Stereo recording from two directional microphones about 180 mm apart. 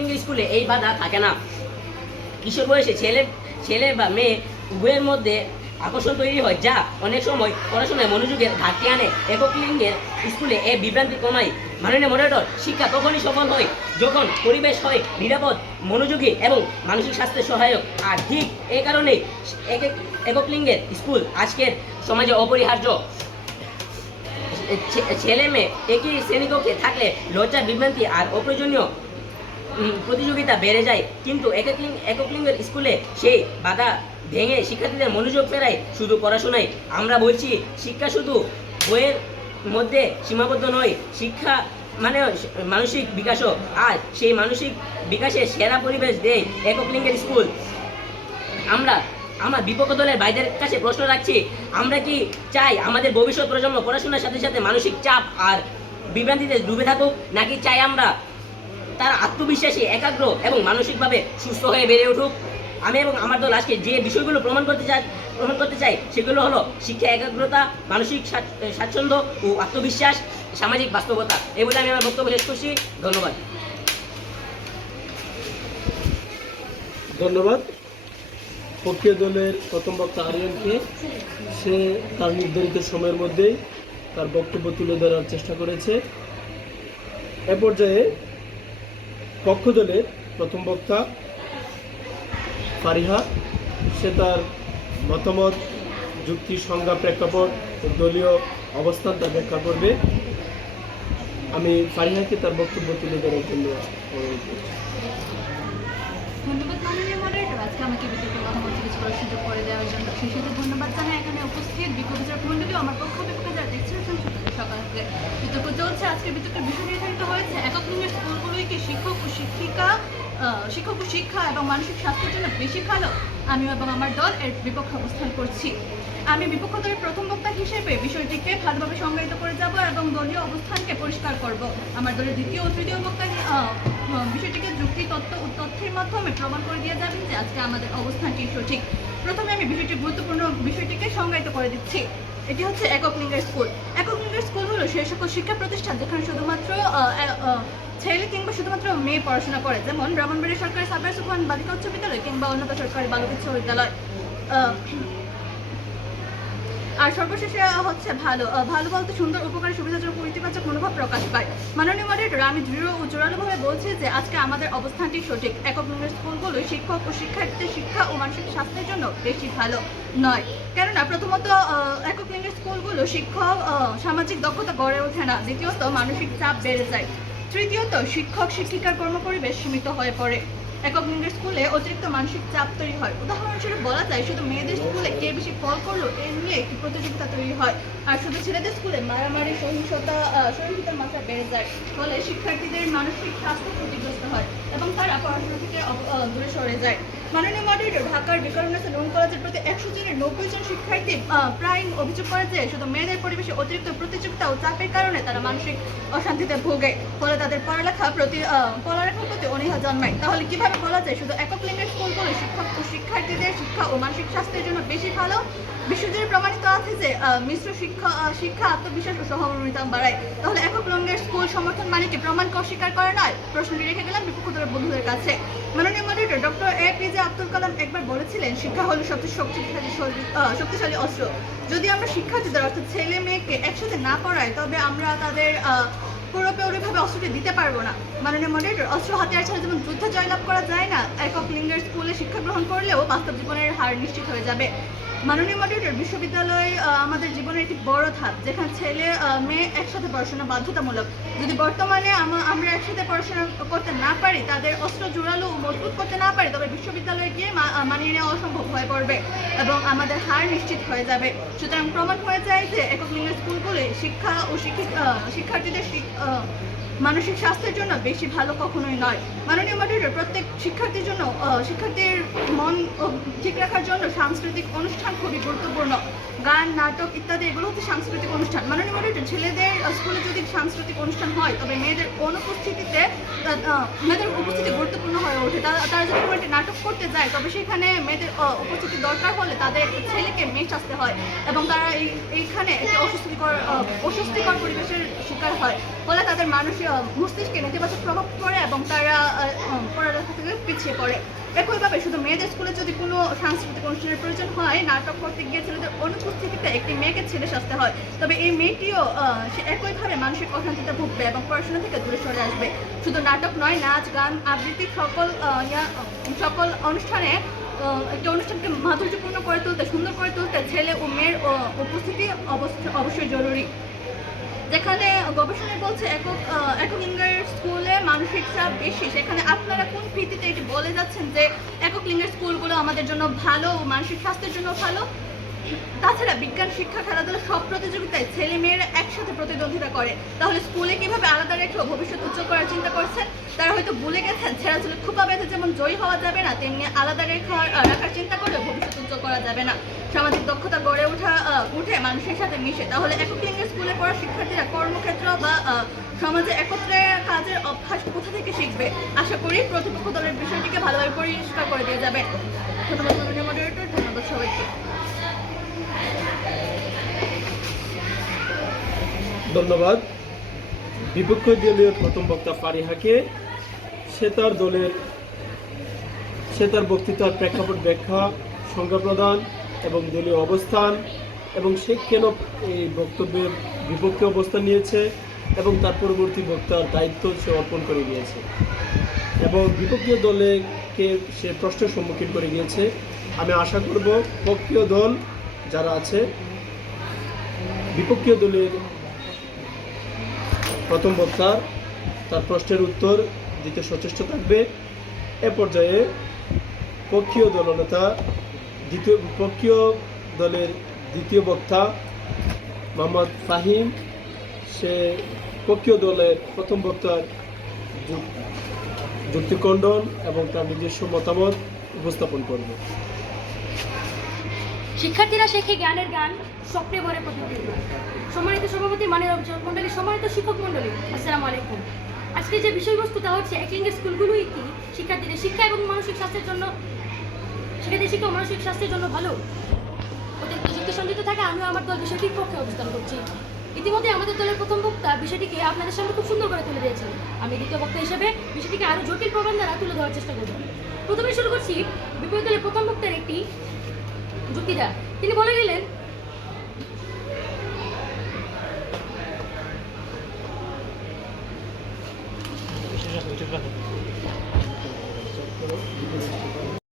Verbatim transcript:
স্কুলে এই বাধা থাকে না। কিশোর বয়সে ছেলে ছেলে বা মেয়ে উভয়ের মধ্যে আকর্ষণ তৈরি হয়, যা অনেক সময় পড়াশোনায় মনোযোগের ঘাটতি আনে। একক লিঙ্গের স্কুলে এই বিভ্রান্তি কমায়। মাননীয় মডারেটর, শিক্ষা তখনই সফল হয় যখন পরিবেশ হয় নিরাপদ, মনোযোগী এবং মানসিক স্বাস্থ্যের সহায়ক। আর ঠিক এই কারণেই একক লিঙ্গের স্কুল আজকের সমাজে অপরিহার্য। ছেলে মেয়ে একই শ্রেণীকক্ষে থাকলে লজ্জা, বিভ্রান্তি আর অপ্রয়োজনীয় প্রতিযোগিতা বেড়ে যায়, কিন্তু একক লিঙ্গ একক লিঙ্গের স্কুলে সেই বাধা ভেঙে শিক্ষার্থীদের মনোযোগ ফেরায় শুধু পড়াশোনায়। আমরা বলছি, শিক্ষা শুধু বইয়ের মধ্যে সীমাবদ্ধ নয়, শিক্ষা মানে মানসিক বিকাশও। আর সেই মানসিক বিকাশের সেরা পরিবেশ দেয় একক লিঙ্গের স্কুল। আমরা আমার বিপক্ষ দলের ভাইদের কাছে প্রশ্ন রাখছি, আমরা কি চাই আমাদের ভবিষ্যৎ প্রজন্ম পড়াশোনার সাথে সাথে মানসিক চাপ আর বিভ্রান্তিতে ডুবে থাকুক, নাকি চাই আমরা তারা আত্মবিশ্বাসী, একাগ্র এবং মানসিকভাবে সুস্থ হয়ে বেড়ে উঠুক? আমি এবং আমার দল আজকে যে বিষয়গুলো প্রমাণ করতে চাই প্রমাণ করতে চাই সেগুলো হলো শিক্ষা, একাগ্রতা, মানসিক স্বাচ্ছন্দ্য ও আত্মবিশ্বাস, সামাজিক বাস্তবতা। এই বলে আমি আমার বক্তব্য শেষ করছি। ধন্যবাদ। ধন্যবাদ পক্ষীয় দলের প্রথম বক্তা আরিয়ানকে। সে তার নির্ধারিত সময়ের মধ্যেই তার বক্তব্য তুলে ধরার চেষ্টা করেছে। এ পর্যায়ে পক্ষ দলের প্রথম বক্তা ফারিহা, সে তার মতামত, যুক্তি, সংজ্ঞা, প্রেক্ষাপট ও দলীয় অবস্থান তা ব্যাখ্যা করবে। আমি ফারিহাকে তার বক্তব্য তুলে ধরার জন্য অনুরোধ করছি। ধন্যবাদ মাননীয় মডারেটর, আজকে আমাকে বিতর্ক কথা বলতে কিছু করার সুযোগ করে দেওয়ার জন্য। সেই সাথে ধন্যবাদ জানাই এখানে উপস্থিত বিজ্ঞ বিচারক মণ্ডলী, আমার পক্ষ বিপক্ষে যারা দেখছেন সকালে বিতর্ক চলছে। আজকের বিতর্কের বিষয় নির্ধারিত হয়েছে একক লিঙ্গের স্কুলগুলোই কি শিক্ষক ও শিক্ষিকা শিক্ষক ও শিক্ষা এবং মানসিক স্বাস্থ্যের জন্য বেশি ভালো? আমি এবং আমার দল এর বিপক্ষে অবস্থান করছি। আমি বিপক্ষ দলের প্রথম বক্তা হিসেবে বিষয়টিকে ভালোভাবে সংজ্ঞায়িত করে যাব এবং দলীয় অবস্থানকে পরিষ্কার করব। আমার দলের দ্বিতীয় ও তৃতীয় বক্তা বিষয়টিকে যুক্তি, তথ্য ও তথ্যের মাধ্যমে প্রমাণ করে দিয়ে যাবেন যে আজকে আমাদের অবস্থানটি সঠিক। প্রথমে আমি বিষয়টি গুরুত্বপূর্ণ বিষয়টিকে সংজ্ঞায়িত করে দিচ্ছি। এটি হচ্ছে একক লিঙ্গের স্কুল। একক লিঙ্গের স্কুল হলো সেই সকল শিক্ষা প্রতিষ্ঠান যেখানে শুধুমাত্র ছেলে কিংবা শুধুমাত্র মেয়ে পড়াশোনা করে, যেমন ব্রাহ্মণবাড়িয়া সরকারি সাবের সুবহান বালিকা উচ্চ বিদ্যালয় কিংবা অন্যত সরকারি বালক উচ্চ বিদ্যালয়। আর সর্বশেষে হচ্ছে ভালো ভালো বলতে সুন্দর, উপকারী, সুবিধাজনক, ইতিবাচক মনোভাব প্রকাশ পায়। মাননীয় মডারেটর, আমি দৃঢ় ও জোরালোভাবে বলছি যে আজকে আমাদের অবস্থানটি সঠিক। একক লিঙ্গের স্কুলগুলো শিক্ষক ও শিক্ষার্থীদের শিক্ষা ও মানসিক স্বাস্থ্যের জন্য বেশি ভালো নয়। কেননা প্রথমত একক লিঙ্গের স্কুলগুলো শিক্ষক সামাজিক দক্ষতা গড়ে ওঠে না, দ্বিতীয়ত মানসিক চাপ বেড়ে যায়, তৃতীয়ত শিক্ষক শিক্ষিকার কর্মপরিবেশ সীমিত হয়ে পড়ে। একক লিঙ্গের স্কুলে অতিরিক্ত মানসিক চাপ তৈরি হয়। উদাহরণস্বরূপ বলা যায়, শুধু মেয়েদের স্কুলে কে বেশি ফল করলো এ নিয়ে একটি প্রতিযোগিতা তৈরি হয়, আর শুধু ছেলেদের স্কুলে মারামারি, সহিংসতা সহিংসতার মাত্রা বেড়ে যায়। ফলে শিক্ষার্থীদের মানসিক স্বাস্থ্য ক্ষতিগ্রস্ত হয় এবং তারা পড়াশোনা থেকে দূরে সরে যায়। মাননীয় মডারেটর, ঢাকার বিকারুন্নেসা নূন কলেজের প্রতি একশো জনের নব্বই জন শিক্ষার্থী প্রায় অভিযোগ করে যে শুধু মেয়েদের পরিবেশে অতিরিক্ত প্রতিযোগিতা ও চাপের কারণে তারা মানসিক অশান্তিতে ভোগে, ফলে তাদের পড়ালেখা প্রতি পড়ালেখার প্রতি অনীহা জন্মায়। তাহলে কিভাবে বলা যায় শুধু একক লিঙ্গের স্কুলগুলো শিক্ষক ও শিক্ষার্থীদের শিক্ষা ও মানসিক স্বাস্থ্যের জন্য বেশি ভালো? বিশ্বজুড়ে প্রমাণিত আছে যে মিশ্র শিক্ষা শিক্ষা আত্মবিশ্বাস ও সহমর্মিতা বাড়ায়। তাহলে একক লিঙ্গের স্কুল সমর্থন মানে কি প্রমাণকে অস্বীকার করে নয়? প্রশ্নটি রেখে গেলাম বিপক্ষ দলের বন্ধুদের কাছে। মাননীয় moderator, doctor A P J Abdul Kalam একবার বলেছিলেন, শিক্ষা হলো সবচেয়ে শক্তিশালী শক্তিশালী অস্ত্র। যদি আমরা শিক্ষার্থীদের অর্থাৎ ছেলে মেয়েকে একসাথে না পড়াই, তবে আমরা তাদের পুরোপুরিভাবে অস্ত্রটি দিতে পারবো না। মাননীয় মডারেটর, অস্ত্র হাতিয়ার ছাড়া যেমন যুদ্ধে জয়লাভ করা যায় না, একক লিঙ্গের স্কুলে শিক্ষা গ্রহণ করলেও বাস্তব জীবনের হার নিশ্চিত হয়ে যাবে। মাননীয় মডারেটর, বিশ্ববিদ্যালয় আমাদের জীবনের একটি বড় ধাপ, যেখানে ছেলে মেয়ে একসাথে পড়াশোনা বাধ্যতামূলক। যদি বর্তমানে আমরা একসাথে পড়াশোনা করতে না পারি, তাদের অস্ত্র জোরালো মজবুত করতে না পারি, তবে বিশ্ববিদ্যালয়ে গিয়ে মানিয়ে নেওয়া অসম্ভব হয়ে পড়বে এবং আমাদের হার নিশ্চিত হয়ে যাবে। সুতরাং প্রমাণ হয়ে যায় যে একক লিঙ্গের স্কুলগুলি শিক্ষা ও শিক্ষার্থীদের মানসিক স্বাস্থ্যের জন্য বেশি ভালো কখনোই নয়। মাননীয় মডারেটর, প্রত্যেক শিক্ষার্থীর জন্য শিক্ষার্থীর মন ঠিক রাখার জন্য সাংস্কৃতিক অনুষ্ঠান খুবই গুরুত্বপূর্ণ। গান, নাটক ইত্যাদি এগুলো হচ্ছে সাংস্কৃতিক অনুষ্ঠান। মাননীয় মডারেটর, ছেলেদের স্কুলে যদি সাংস্কৃতিক অনুষ্ঠান হয় তবে মেয়েদের অনুপস্থিতিতে মেয়েদের উপস্থিতি গুরুত্বপূর্ণ হয়ে ওঠে। তারা যদি কোনো একটা নাটক করতে যায় তবে সেখানে মেয়েদের উপস্থিতি দরকার হলে তাদের একটা ছেলেকে মেয়ে আসতে হয় এবং তারা এই এইখানে একটি অস্বস্তিকর অস্বস্তিকর পরিবেশের শিকার হয়, ফলে তাদের মানসিক মস্তিষ্কে নেতিবাচক প্রভাব পড়ে এবং তারা পড়ালেখা থেকে পিছিয়ে পড়ে। একইভাবে শুধু মেয়েদের স্কুলে যদি কোনো সাংস্কৃতিক অনুষ্ঠানের প্রয়োজন হয়, নাটক করতে গিয়ে ছেলেদের অনুপস্থিতিতে একটি মেয়েকে ছেড়ে আসতে হয়, তবে এই মেয়েটিও সে একইভাবে মানসিক অশান্তিতে ভুগবে এবং পড়াশোনা থেকে দূরে সরে আসবে। শুধু নাটক নয়, নাচ, গান, আবৃত্তি সকল সকল অনুষ্ঠানে একটি অনুষ্ঠানকে মাধুর্যপূর্ণ করে তুলতে, সুন্দর করে তুলতে ছেলে ও মেয়ের উপস্থিতি অবশ্যই জরুরি। যেখানে গবেষণায় বলছে একক একক লিঙ্গের স্কুলে মানসিক চাপ বেশি, সেখানে আপনারা কোন ভিত্তিতে এটি বলে যাচ্ছেন যে একক লিঙ্গের স্কুলগুলো আমাদের জন্য ভালো, মানসিক স্বাস্থ্যের জন্য ভালো? তাছাড়া বিজ্ঞান, শিক্ষা, খেলাধুলা সব প্রতিযোগিতায় ছেলে মেয়েরা একসাথে প্রতিদ্বন্দ্বিতা করে, তাহলে স্কুলে কিভাবে আলাদা রেখেও ভবিষ্যৎ উজ্জ্বল করার চিন্তা করছেন? তারা হয়তো ভুলে গেছেন ছেঁড়াছুলি খোপা বেঁধে যেমন জয়ী হওয়া যাবে না, তেমনি আলাদা রেখা রাখার চিন্তা করলেও ভবিষ্যৎ উজ্জ্বল করা যাবে না। সামাজিক দক্ষতা গড়ে ওঠা উঠে মানুষের সাথে মিশে, তাহলে একক লিঙ্গের স্কুলে পড়া শিক্ষার্থীরা কর্মক্ষেত্র বা সমাজে একত্রে কাজের অভ্যাস কোথা থেকে শিখবে? আশা করি প্রতিপক্ষ দলের বিষয়টিকে ভালোভাবে পরিষ্কার করে দিয়ে যাবে। ধন্যবাদ মাননীয় মডারেটর, ধন্যবাদ সবাইকে। ধন্যবাদ বিপক্ষ দলীয় প্রথম বক্তা ফারিহাকে। সে তার দলের সে তার বক্তৃতার প্রেক্ষাপট ব্যাখ্যা, সংজ্ঞা প্রদান এবং দলীয় অবস্থান এবং সে কেন এই বক্তব্যের বিপক্ষে অবস্থান নিয়েছে এবং তার পরবর্তী বক্তার দায়িত্ব সে অর্পণ করে গিয়েছে এবং বিপক্ষীয় দলকে সে প্রশ্নের সম্মুখীন করে গিয়েছে। আমি আশা করব পক্ষীয় দল যারা আছে, বিপক্ষীয় দলের প্রথম বক্তার তার প্রশ্নের উত্তর দিতে সচেষ্ট থাকবে। এ পর্যায়ে পক্ষীয় দলনেতা দ্বিতীয় পক্ষীয় দলের দ্বিতীয় বক্তা মোহাম্মদ ফাহিম, সে পক্ষীয় দলের প্রথম বক্তার যুক্তিখণ্ডন এবং তার নিজস্ব মতামত উপস্থাপন করবে। শিক্ষার্থীরা শেখে জ্ঞানের গান, স্বপ্নে ভরে প্রতিদিন। সম্মানিত সভাপতি, মানের অভিযোগ মন্ডলী, সম্মানিত শিক্ষক মন্ডলী, আসসালামু আলাইকুম। আজকে যে বিষয়বস্তুটা হচ্ছে এক লিঙ্গের স্কুলগুলোই কি শিক্ষার্থীদের শিক্ষা এবং মানসিক স্বাস্থ্যের জন্য শিক্ষার্থীদের শিক্ষা ও মানসিক স্বাস্থ্যের জন্য ভালো? অতিরিক্ত যুক্তিসঙ্গত থাকে আমিও আমার দল বিষয়টির পক্ষে অবস্থান করছি। ইতিমধ্যে আমাদের দলের প্রথম বক্তা বিষয়টিকে আপনাদের সামনে খুব সুন্দর করে তুলে দিয়েছেন। আমি দ্বিতীয় বক্তা হিসেবে বিষয়টিকে আরও জটিল প্রমাণ দ্বারা তুলে ধরার চেষ্টা করব। প্রথমে শুরু করছি বিপরীত দলের প্রথম বক্তার একটি যুক্তিটা। তিনি বলে গেলেন,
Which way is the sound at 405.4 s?
15° left (ahead or behind).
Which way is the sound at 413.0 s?
15° left (ahead or behind).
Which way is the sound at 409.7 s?
15° left (ahead or behind).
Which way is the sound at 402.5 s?
10° left (ahead or behind).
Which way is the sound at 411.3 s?
15° left (ahead or behind).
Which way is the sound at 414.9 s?
15° left (ahead or behind).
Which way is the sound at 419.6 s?
15° left (ahead or behind).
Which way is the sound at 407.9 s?
15° left (ahead or behind).